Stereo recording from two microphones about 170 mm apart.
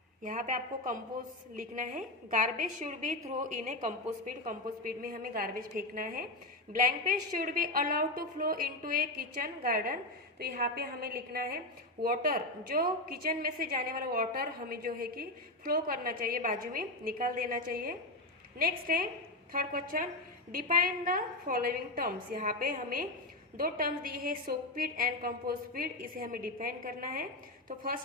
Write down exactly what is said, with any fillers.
यहाँ पे आपको कंपोस्ट लिखना है। Garbage should be throw in A compost pit, compost pit में हमें गार्बेज फेंकना है। Blanket should be allowed to flow into A kitchen garden, तो यहाँ पे हमें लिखना है वाटर, जो किचन में से जाने वाला वाटर हमें जो है कि फ्लो करना चाहिए, बाजू में निकाल देना चाहिए। नेक्स्ट है third question, define the following terms. यहाँ पे हमें दो टर्म्स दी है, सोक पिट एंड कंपोस्ट पिट, इसे हमें डिफाइन करना है। तो फर्स्ट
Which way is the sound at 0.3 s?
50° right (ahead or behind).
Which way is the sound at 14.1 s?
60° right (ahead or behind).